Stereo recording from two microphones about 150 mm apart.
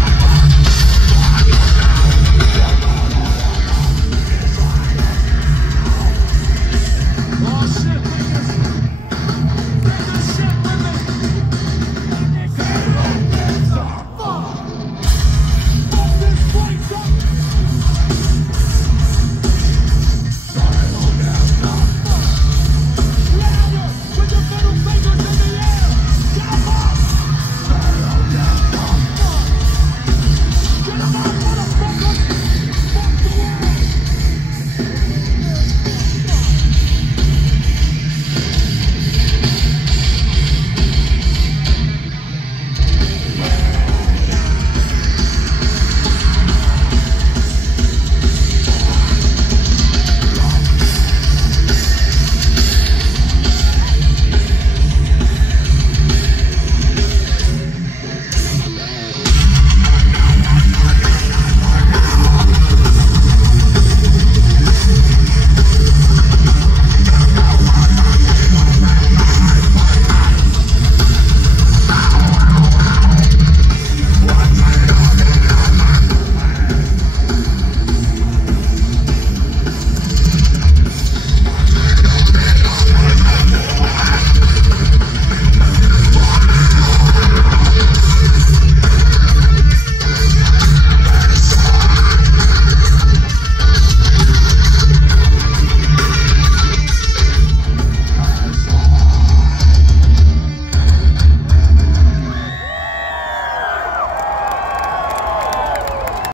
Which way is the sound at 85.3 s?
20° right (ahead or behind).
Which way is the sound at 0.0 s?
15° right (ahead or behind).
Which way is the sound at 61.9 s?
15° right (ahead or behind).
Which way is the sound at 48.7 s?
10° right (ahead or behind).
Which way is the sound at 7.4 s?
25° right (ahead or behind).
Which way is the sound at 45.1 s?
15° right (ahead or behind).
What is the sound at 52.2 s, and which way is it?
Music, 15° left (ahead or behind).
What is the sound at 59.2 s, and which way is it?
Music, 15° right (ahead or behind).